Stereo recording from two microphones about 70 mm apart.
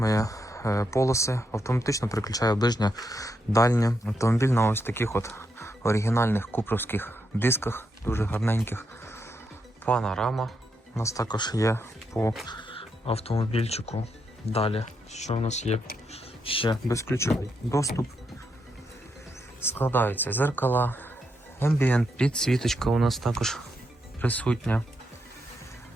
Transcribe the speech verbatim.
мої полоси, автоматично переключаю ближнє, дальнє. Автомобіль на ось таких от оригінальних купровських дисках, дуже гарненьких. Панорама у нас також є по автомобільчику. Далі, що в нас є? Ще безключовий доступ. Складаються зеркала, ембієнт, підсвіточка у нас також присутня.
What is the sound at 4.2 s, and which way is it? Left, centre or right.
Speech, left.